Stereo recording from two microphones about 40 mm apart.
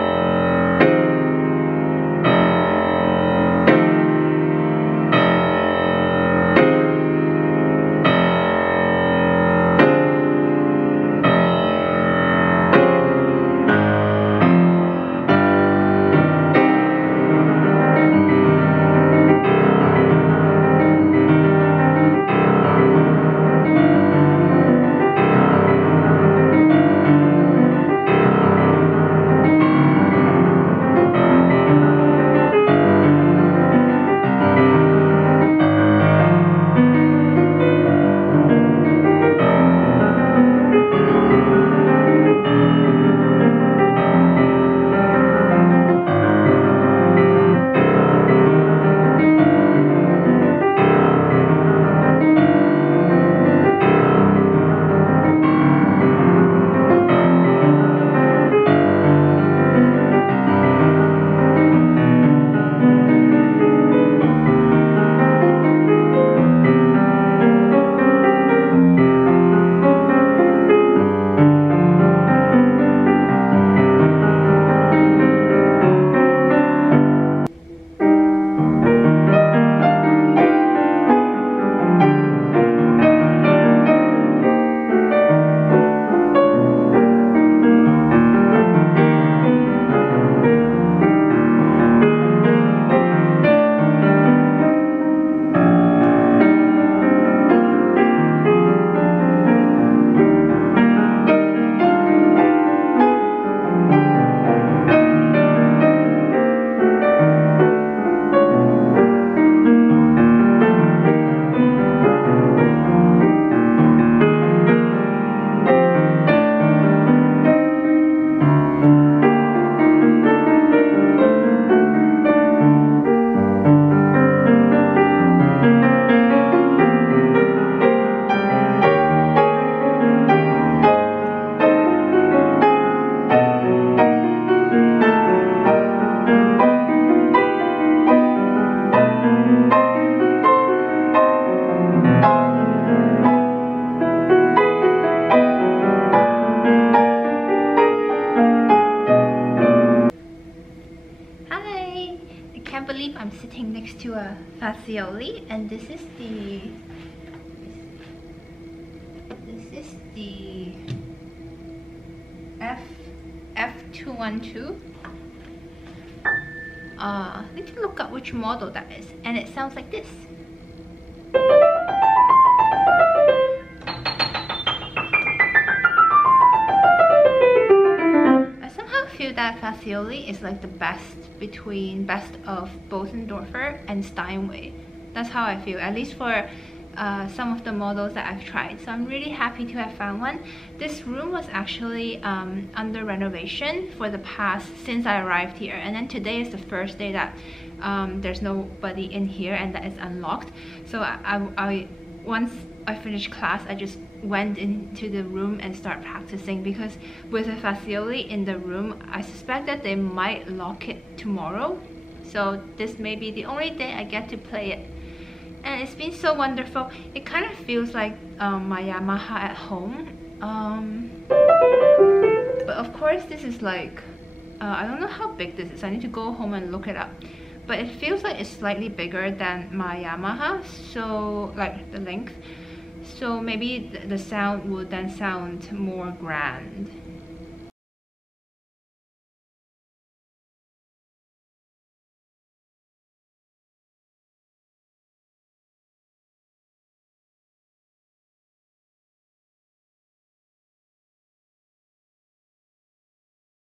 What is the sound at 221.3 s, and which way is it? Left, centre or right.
Music, centre.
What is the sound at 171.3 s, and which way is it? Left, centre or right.
Music, centre.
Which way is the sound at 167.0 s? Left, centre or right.
Centre.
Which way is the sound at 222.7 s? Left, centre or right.
Centre.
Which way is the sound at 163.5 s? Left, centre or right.
Centre.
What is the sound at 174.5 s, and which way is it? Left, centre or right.
Keyboard, centre.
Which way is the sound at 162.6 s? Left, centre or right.
Centre.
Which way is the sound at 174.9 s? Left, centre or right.
Centre.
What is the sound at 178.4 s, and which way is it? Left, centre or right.
A woman's voice, centre.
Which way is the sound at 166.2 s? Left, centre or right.
Centre.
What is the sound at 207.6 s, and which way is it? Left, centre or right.
A woman's voice, centre.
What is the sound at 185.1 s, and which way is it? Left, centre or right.
A woman's voice, centre.